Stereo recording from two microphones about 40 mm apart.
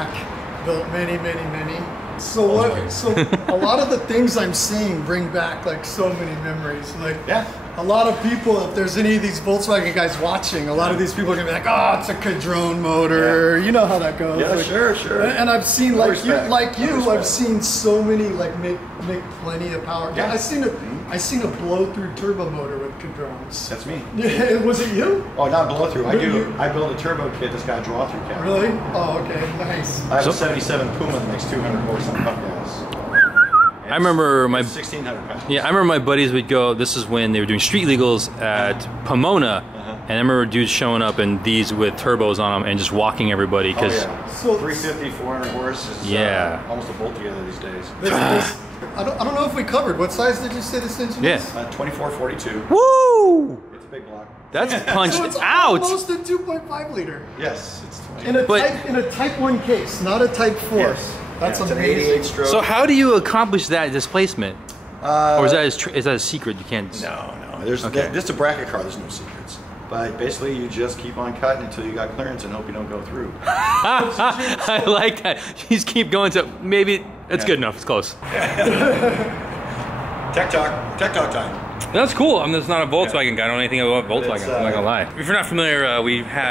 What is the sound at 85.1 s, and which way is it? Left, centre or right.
Speech, centre.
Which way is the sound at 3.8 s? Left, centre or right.
Centre.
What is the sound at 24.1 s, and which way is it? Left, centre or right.
A man's voice, centre.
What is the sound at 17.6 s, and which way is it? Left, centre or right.
A man's voice, centre.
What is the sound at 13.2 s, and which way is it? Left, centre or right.
A man's voice, right.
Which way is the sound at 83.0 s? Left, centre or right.
Centre.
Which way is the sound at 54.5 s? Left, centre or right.
Centre.